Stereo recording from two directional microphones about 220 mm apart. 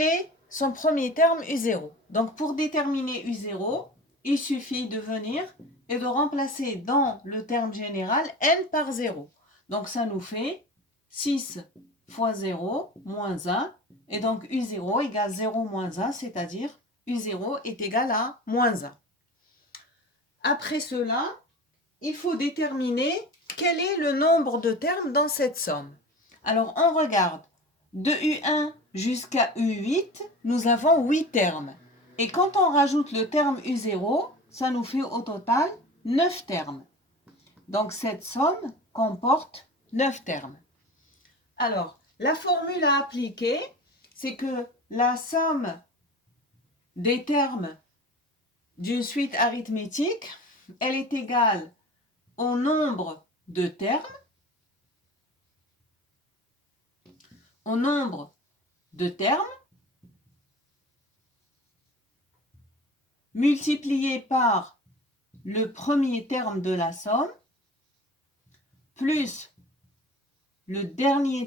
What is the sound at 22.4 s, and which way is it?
Speech, 45° left (ahead or behind).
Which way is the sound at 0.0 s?
35° left (ahead or behind).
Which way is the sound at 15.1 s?
35° left (ahead or behind).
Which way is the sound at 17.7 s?
40° left (ahead or behind).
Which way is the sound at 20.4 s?
55° left (ahead or behind).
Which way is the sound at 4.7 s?
40° left (ahead or behind).